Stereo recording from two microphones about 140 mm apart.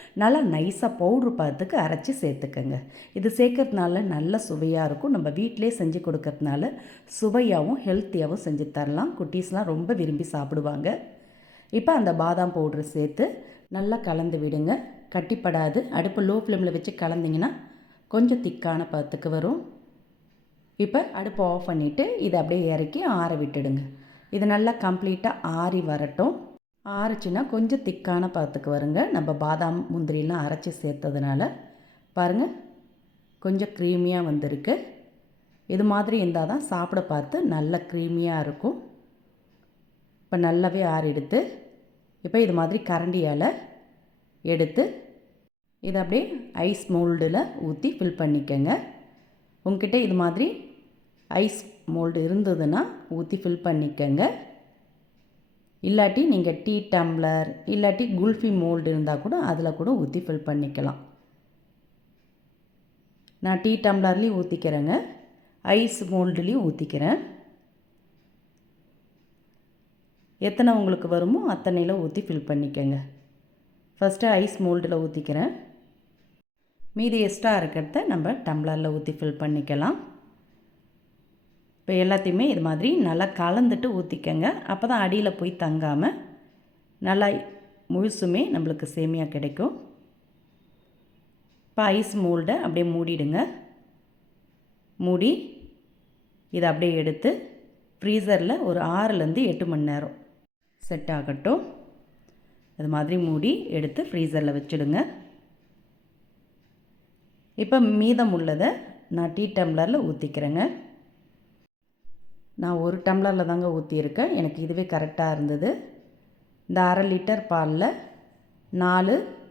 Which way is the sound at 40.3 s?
25° left (ahead or behind).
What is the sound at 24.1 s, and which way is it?
Speech, 25° left (ahead or behind).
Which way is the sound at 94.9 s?
10° left (ahead or behind).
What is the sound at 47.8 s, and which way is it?
A woman's voice, 25° left (ahead or behind).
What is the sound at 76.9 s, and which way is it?
A woman's voice, 20° left (ahead or behind).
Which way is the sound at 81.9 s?
15° left (ahead or behind).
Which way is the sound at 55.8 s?
30° left (ahead or behind).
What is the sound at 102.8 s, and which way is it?
A woman's voice, 15° left (ahead or behind).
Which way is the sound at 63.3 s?
25° left (ahead or behind).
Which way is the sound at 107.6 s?
20° left (ahead or behind).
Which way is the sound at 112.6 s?
25° left (ahead or behind).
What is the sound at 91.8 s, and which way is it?
A woman's voice, 15° left (ahead or behind).